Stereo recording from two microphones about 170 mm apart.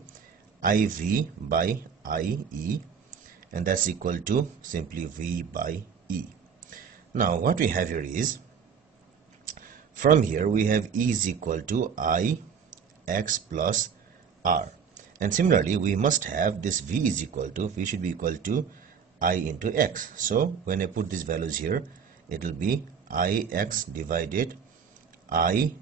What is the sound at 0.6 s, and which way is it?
Speech, 55° right (ahead or behind).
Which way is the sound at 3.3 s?
55° right (ahead or behind).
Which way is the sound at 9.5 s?
50° right (ahead or behind).